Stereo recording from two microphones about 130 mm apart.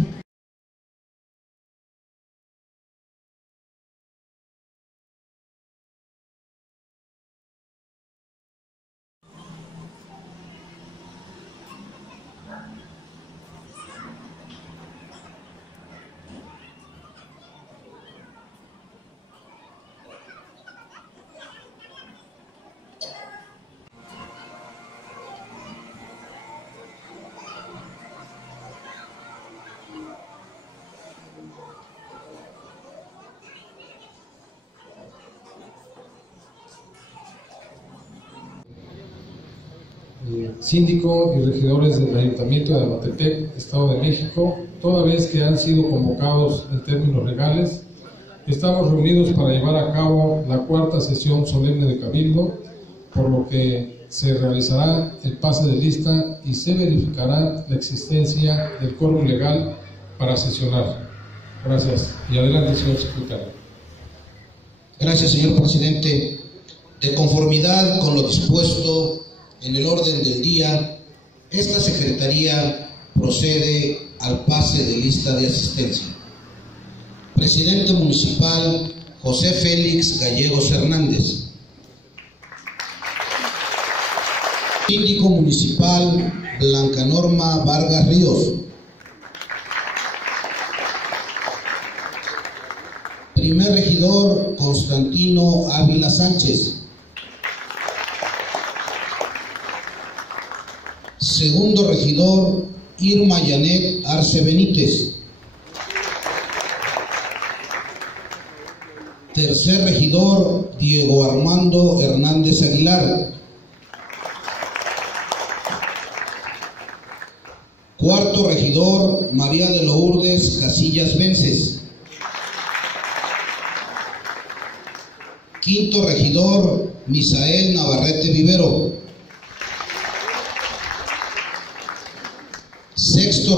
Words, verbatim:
Síndico y regidores del Ayuntamiento de Amatepec, Estado de México, toda vez que han sido convocados en términos legales, estamos reunidos para llevar a cabo la cuarta sesión solemne de Cabildo, por lo que se realizará el pase de lista y se verificará la existencia del quórum legal para sesionar. Gracias. Y adelante, señor secretario. Gracias, señor presidente. De conformidad con lo dispuesto en el orden del día, esta Secretaría procede al pase de lista de asistencia. Presidente Municipal José Félix Gallegos Hernández. Síndico Municipal Blanca Norma Vargas Ríos. Primer Regidor Constantino Ávila Sánchez. Segundo Regidor Irma Yanet Arce Benítez. Tercer Regidor Diego Armando Hernández Aguilar. Cuarto Regidor María de Lourdes Casillas Vences. Quinto Regidor Misael Navarrete Vivero. Sexto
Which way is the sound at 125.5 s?
10° left (ahead or behind).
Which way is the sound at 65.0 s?
10° left (ahead or behind).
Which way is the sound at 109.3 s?
15° left (ahead or behind).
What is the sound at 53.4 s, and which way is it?
A man's voice, 20° left (ahead or behind).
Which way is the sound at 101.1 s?
Centre (ahead or behind).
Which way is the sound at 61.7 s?
10° right (ahead or behind).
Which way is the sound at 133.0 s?
5° left (ahead or behind).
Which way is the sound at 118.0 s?
20° left (ahead or behind).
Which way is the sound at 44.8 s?
15° left (ahead or behind).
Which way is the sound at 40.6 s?
15° left (ahead or behind).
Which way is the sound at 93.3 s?
15° left (ahead or behind).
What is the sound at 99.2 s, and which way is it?
Applause, 25° left (ahead or behind).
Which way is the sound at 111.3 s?
15° left (ahead or behind).